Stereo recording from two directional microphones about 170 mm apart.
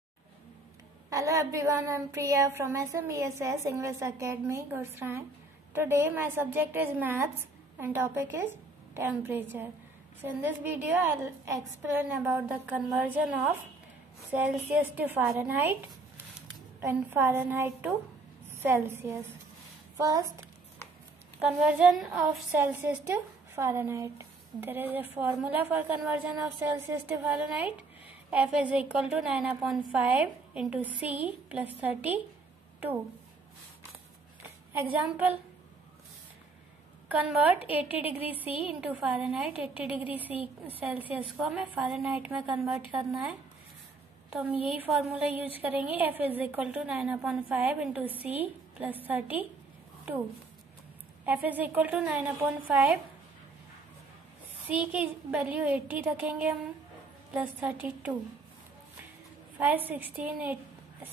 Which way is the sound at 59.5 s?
10° right (ahead or behind).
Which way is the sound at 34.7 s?
10° right (ahead or behind).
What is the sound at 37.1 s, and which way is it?
A woman's voice, 10° right (ahead or behind).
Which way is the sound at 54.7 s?
10° right (ahead or behind).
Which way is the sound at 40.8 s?
10° right (ahead or behind).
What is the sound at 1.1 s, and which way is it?
A woman's voice, 20° right (ahead or behind).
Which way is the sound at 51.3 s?
10° right (ahead or behind).